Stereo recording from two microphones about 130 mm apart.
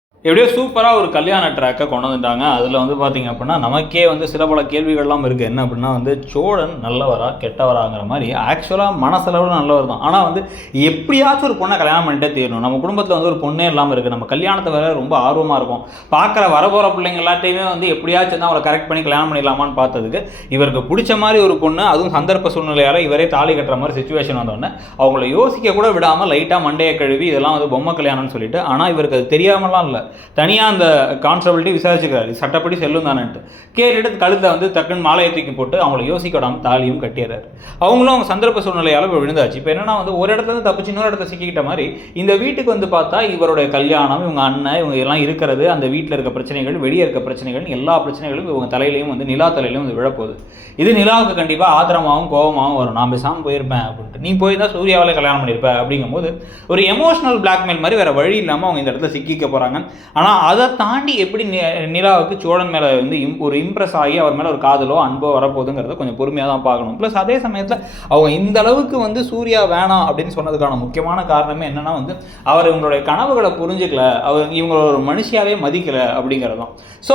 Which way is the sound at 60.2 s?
5° right (ahead or behind).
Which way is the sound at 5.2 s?
20° left (ahead or behind).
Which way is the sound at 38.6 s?
10° right (ahead or behind).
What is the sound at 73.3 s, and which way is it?
Speech, 40° right (ahead or behind).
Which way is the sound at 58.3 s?
10° left (ahead or behind).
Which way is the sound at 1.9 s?
5° right (ahead or behind).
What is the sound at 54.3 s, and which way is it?
Speech, 10° right (ahead or behind).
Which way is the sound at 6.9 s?
10° right (ahead or behind).